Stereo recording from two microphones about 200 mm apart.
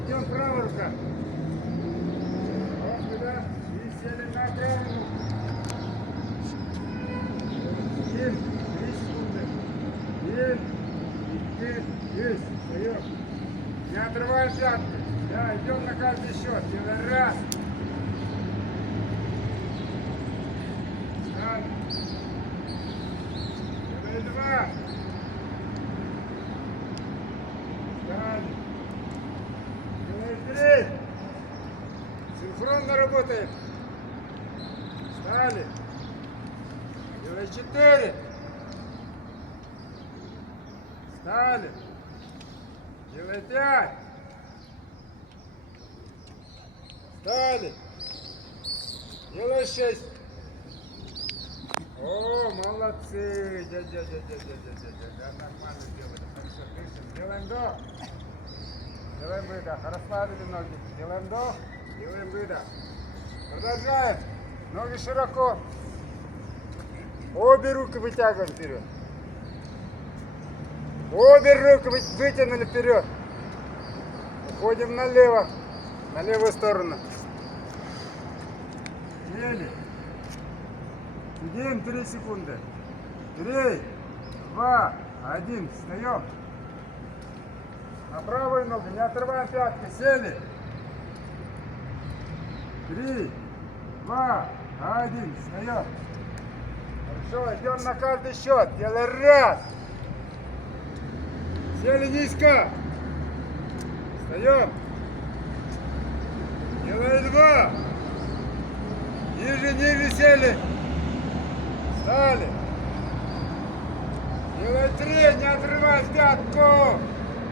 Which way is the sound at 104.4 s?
55° left (ahead or behind).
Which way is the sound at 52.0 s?
65° left (ahead or behind).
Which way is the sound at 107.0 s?
55° left (ahead or behind).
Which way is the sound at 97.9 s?
5° left (ahead or behind).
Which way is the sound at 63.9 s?
25° left (ahead or behind).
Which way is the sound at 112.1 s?
65° left (ahead or behind).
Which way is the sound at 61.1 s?
30° left (ahead or behind).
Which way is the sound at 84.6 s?
10° left (ahead or behind).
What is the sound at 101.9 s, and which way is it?
Speech, 60° left (ahead or behind).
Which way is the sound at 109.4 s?
55° left (ahead or behind).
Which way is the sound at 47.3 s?
40° left (ahead or behind).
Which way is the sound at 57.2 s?
45° left (ahead or behind).